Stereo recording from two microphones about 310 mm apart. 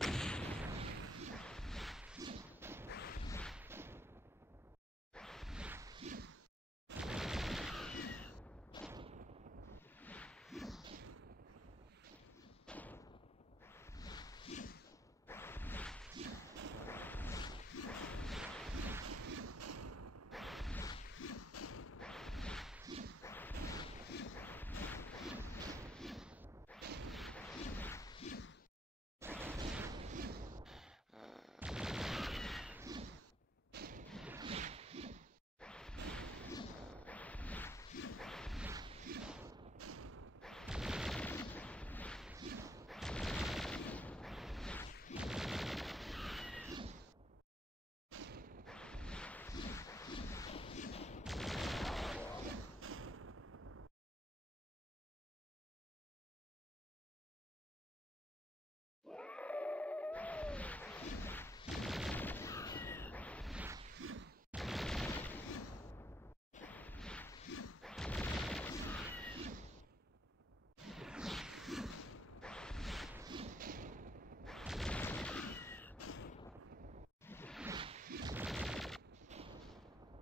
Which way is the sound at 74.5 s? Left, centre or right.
Centre.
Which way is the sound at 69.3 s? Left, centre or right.
Centre.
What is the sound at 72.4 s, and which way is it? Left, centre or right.
Zipper, centre.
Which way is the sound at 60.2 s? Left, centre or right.
Centre.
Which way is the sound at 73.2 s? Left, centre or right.
Centre.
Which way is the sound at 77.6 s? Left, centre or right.
Centre.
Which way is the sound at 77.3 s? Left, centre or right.
Centre.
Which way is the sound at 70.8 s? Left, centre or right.
Centre.